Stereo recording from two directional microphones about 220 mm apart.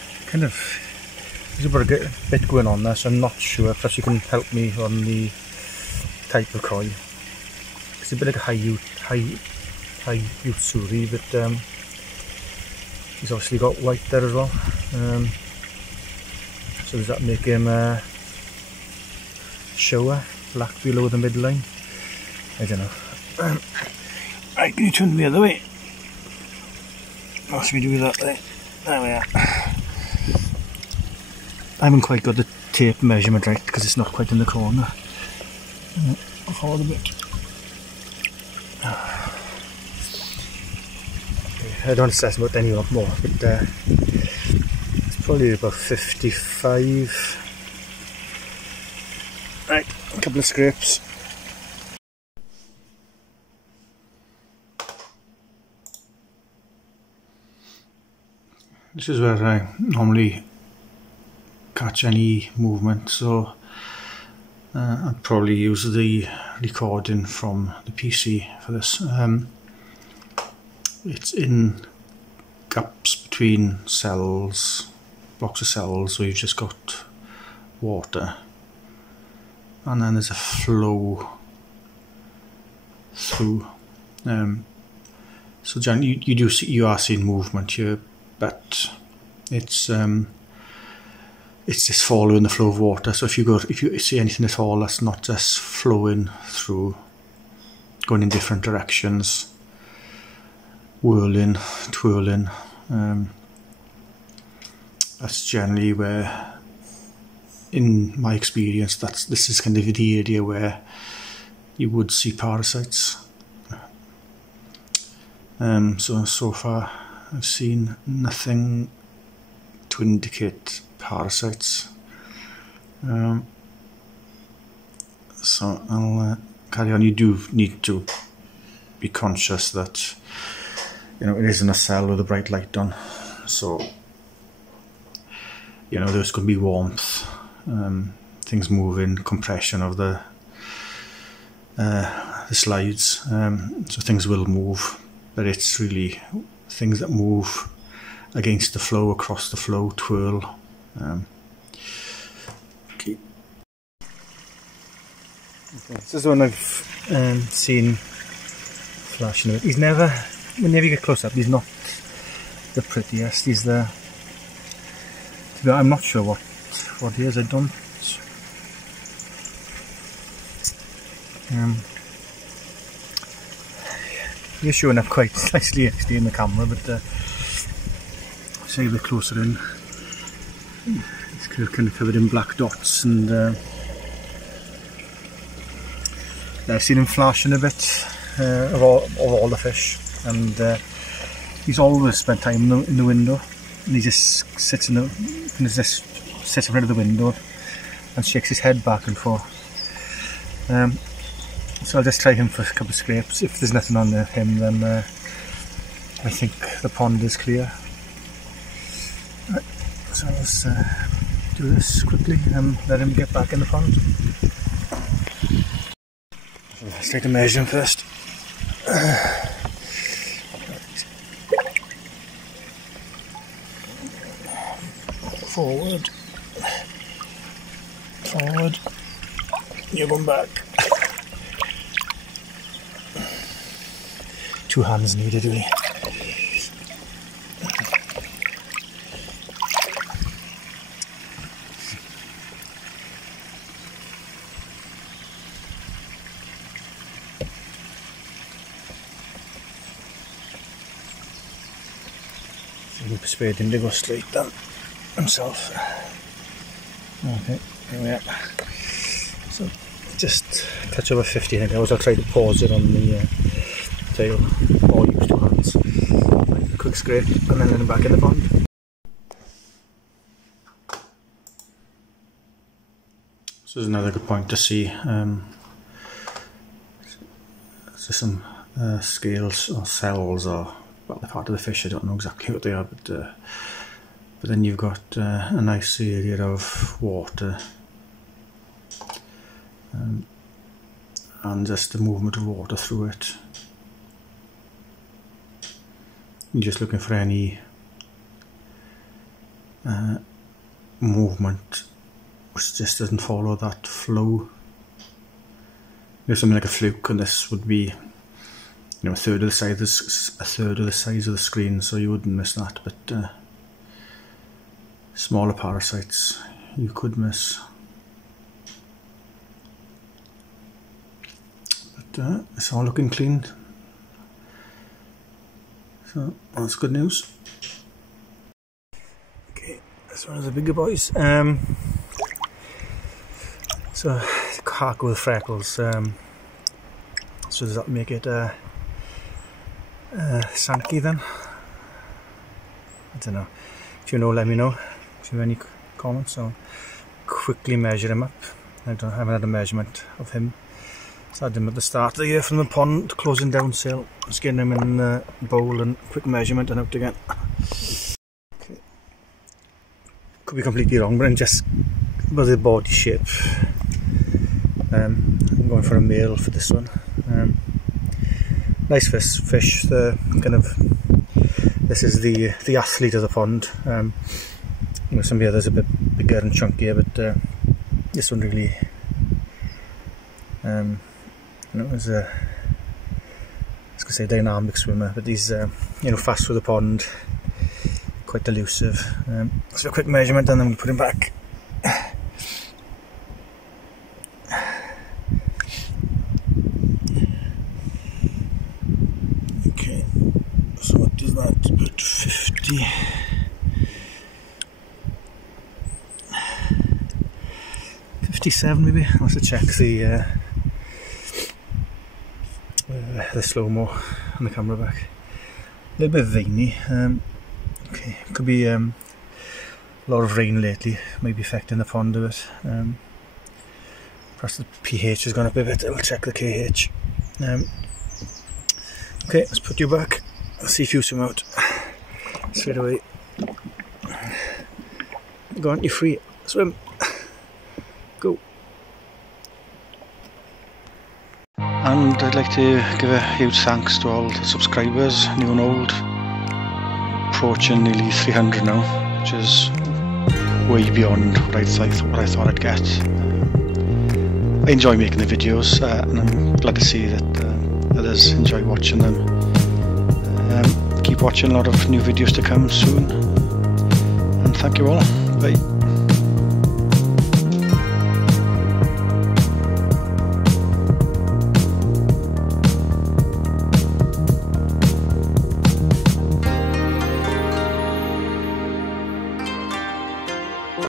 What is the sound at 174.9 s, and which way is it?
Speech, 5° left (ahead or behind).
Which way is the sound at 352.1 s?
Centre (ahead or behind).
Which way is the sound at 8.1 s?
10° left (ahead or behind).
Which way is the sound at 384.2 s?
15° left (ahead or behind).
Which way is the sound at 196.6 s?
Centre (ahead or behind).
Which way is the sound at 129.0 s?
Centre (ahead or behind).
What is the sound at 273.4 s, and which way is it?
Speech, 10° left (ahead or behind).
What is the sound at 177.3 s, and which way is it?
Vehicle, 15° left (ahead or behind).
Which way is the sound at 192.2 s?
Centre (ahead or behind).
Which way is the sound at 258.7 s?
10° left (ahead or behind).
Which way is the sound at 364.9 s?
5° left (ahead or behind).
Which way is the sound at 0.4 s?
Centre (ahead or behind).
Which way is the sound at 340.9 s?
15° left (ahead or behind).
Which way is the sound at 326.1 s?
10° left (ahead or behind).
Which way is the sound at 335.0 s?
15° left (ahead or behind).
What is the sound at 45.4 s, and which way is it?
Speech, 15° left (ahead or behind).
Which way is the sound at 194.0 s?
15° left (ahead or behind).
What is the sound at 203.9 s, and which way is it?
Speech, centre (ahead or behind).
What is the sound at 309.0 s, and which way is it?
Speech, 10° left (ahead or behind).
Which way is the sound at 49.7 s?
5° left (ahead or behind).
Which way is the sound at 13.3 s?
10° left (ahead or behind).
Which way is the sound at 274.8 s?
5° left (ahead or behind).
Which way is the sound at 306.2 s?
10° left (ahead or behind).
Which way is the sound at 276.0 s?
10° left (ahead or behind).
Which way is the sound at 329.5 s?
10° left (ahead or behind).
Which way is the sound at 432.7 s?
Centre (ahead or behind).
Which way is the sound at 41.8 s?
15° left (ahead or behind).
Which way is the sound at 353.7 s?
15° right (ahead or behind).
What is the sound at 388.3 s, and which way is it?
Speech, 15° left (ahead or behind).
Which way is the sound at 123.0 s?
Centre (ahead or behind).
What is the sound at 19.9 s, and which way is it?
Speech, 15° left (ahead or behind).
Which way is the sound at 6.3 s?
10° left (ahead or behind).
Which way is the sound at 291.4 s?
10° left (ahead or behind).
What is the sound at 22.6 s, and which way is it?
Speech, 10° left (ahead or behind).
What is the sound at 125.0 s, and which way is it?
Speech, 5° left (ahead or behind).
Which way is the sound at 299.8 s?
10° left (ahead or behind).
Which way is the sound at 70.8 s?
Centre (ahead or behind).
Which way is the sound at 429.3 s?
5° left (ahead or behind).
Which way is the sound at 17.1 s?
5° left (ahead or behind).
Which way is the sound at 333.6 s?
25° left (ahead or behind).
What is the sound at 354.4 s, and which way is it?
Speech, 5° left (ahead or behind).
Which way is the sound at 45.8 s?
15° left (ahead or behind).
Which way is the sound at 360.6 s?
10° left (ahead or behind).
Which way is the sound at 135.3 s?
5° left (ahead or behind).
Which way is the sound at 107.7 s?
Centre (ahead or behind).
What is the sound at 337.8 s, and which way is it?
Speech, 10° left (ahead or behind).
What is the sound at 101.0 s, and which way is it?
Speech, 5° left (ahead or behind).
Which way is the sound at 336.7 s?
15° left (ahead or behind).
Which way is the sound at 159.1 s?
15° left (ahead or behind).